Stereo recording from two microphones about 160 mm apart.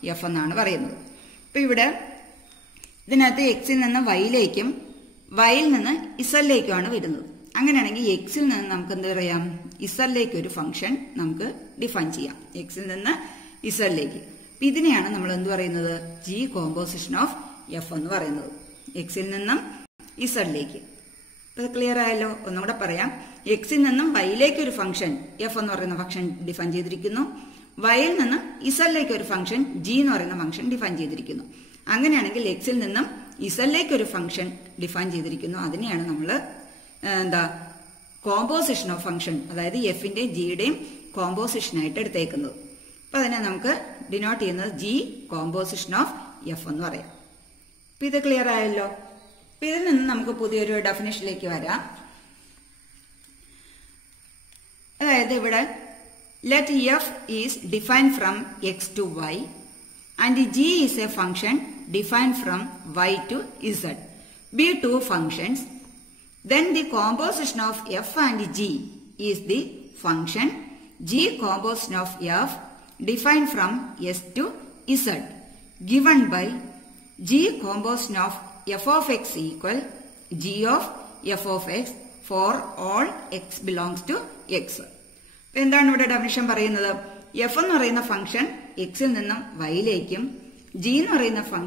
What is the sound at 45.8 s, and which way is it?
Speech, 45° left (ahead or behind).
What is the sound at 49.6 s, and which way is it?
A woman's voice, 35° left (ahead or behind).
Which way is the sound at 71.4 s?
50° left (ahead or behind).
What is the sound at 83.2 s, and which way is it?
A man's voice, 50° left (ahead or behind).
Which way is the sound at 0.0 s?
50° left (ahead or behind).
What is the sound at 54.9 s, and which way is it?
A woman's voice, 55° left (ahead or behind).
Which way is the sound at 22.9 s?
45° left (ahead or behind).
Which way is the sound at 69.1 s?
50° left (ahead or behind).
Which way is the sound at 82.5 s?
35° left (ahead or behind).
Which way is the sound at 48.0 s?
45° left (ahead or behind).